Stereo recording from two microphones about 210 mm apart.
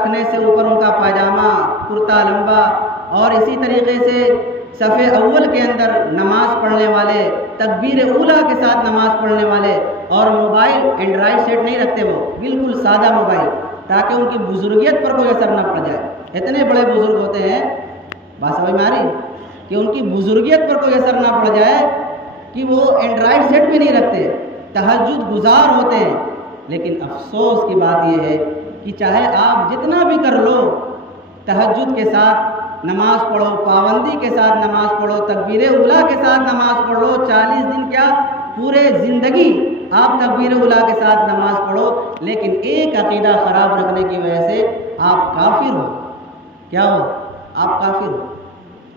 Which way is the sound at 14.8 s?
45° right (ahead or behind).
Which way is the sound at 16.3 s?
50° right (ahead or behind).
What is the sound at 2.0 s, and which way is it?
A man's voice, 50° right (ahead or behind).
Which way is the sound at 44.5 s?
50° right (ahead or behind).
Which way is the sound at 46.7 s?
70° right (ahead or behind).